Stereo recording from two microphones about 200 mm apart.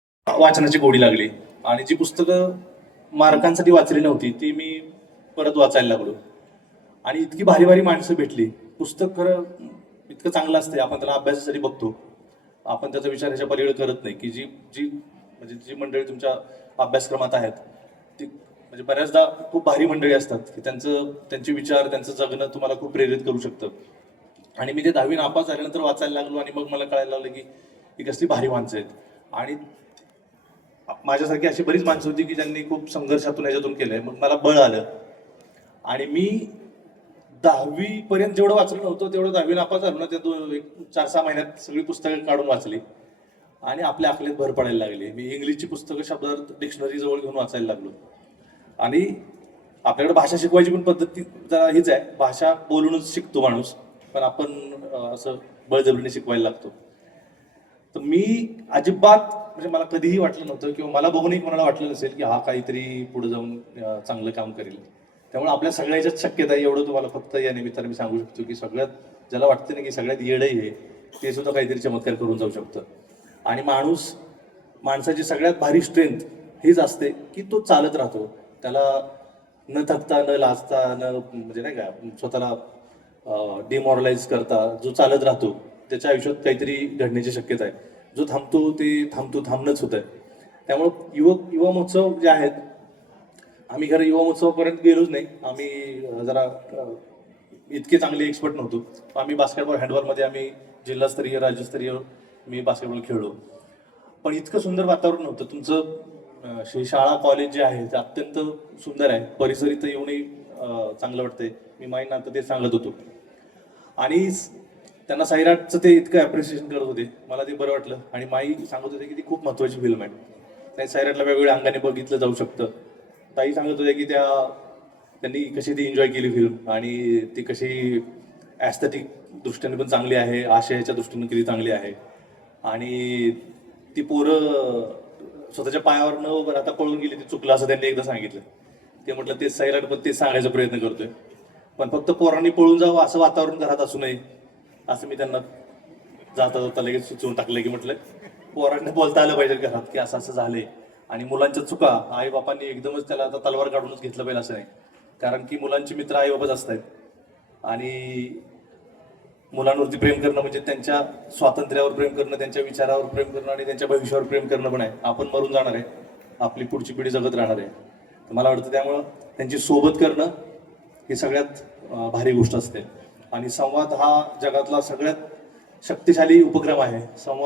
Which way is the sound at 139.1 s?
40° right (ahead or behind).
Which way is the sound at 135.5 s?
40° right (ahead or behind).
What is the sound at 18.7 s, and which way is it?
A man's voice, 40° right (ahead or behind).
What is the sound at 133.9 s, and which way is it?
A man's voice, 40° right (ahead or behind).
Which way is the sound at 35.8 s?
40° right (ahead or behind).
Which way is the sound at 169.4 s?
45° right (ahead or behind).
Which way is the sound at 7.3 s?
40° right (ahead or behind).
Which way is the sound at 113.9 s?
40° right (ahead or behind).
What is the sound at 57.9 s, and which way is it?
A man's voice, 40° right (ahead or behind).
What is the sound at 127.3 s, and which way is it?
A man's voice, 40° right (ahead or behind).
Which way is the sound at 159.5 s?
40° right (ahead or behind).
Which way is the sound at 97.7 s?
45° right (ahead or behind).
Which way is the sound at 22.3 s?
40° right (ahead or behind).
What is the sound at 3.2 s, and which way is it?
A man's voice, 40° right (ahead or behind).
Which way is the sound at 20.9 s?
40° right (ahead or behind).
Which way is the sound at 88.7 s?
45° right (ahead or behind).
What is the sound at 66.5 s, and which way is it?
A man's voice, 45° right (ahead or behind).